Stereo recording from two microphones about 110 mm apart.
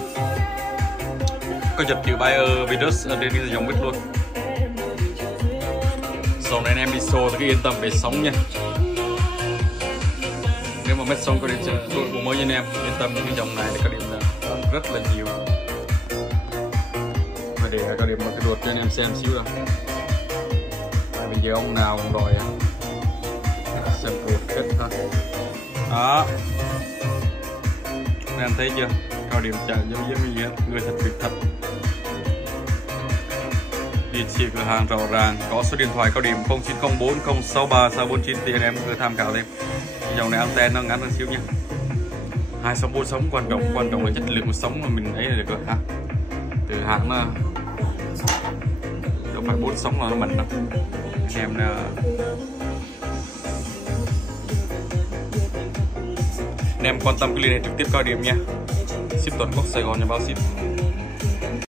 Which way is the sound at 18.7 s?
40° left (ahead or behind).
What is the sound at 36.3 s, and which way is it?
Music, 15° left (ahead or behind).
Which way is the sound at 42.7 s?
20° left (ahead or behind).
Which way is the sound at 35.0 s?
35° right (ahead or behind).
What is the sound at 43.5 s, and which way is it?
Speech, 40° right (ahead or behind).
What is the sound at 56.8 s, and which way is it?
Speech, 10° left (ahead or behind).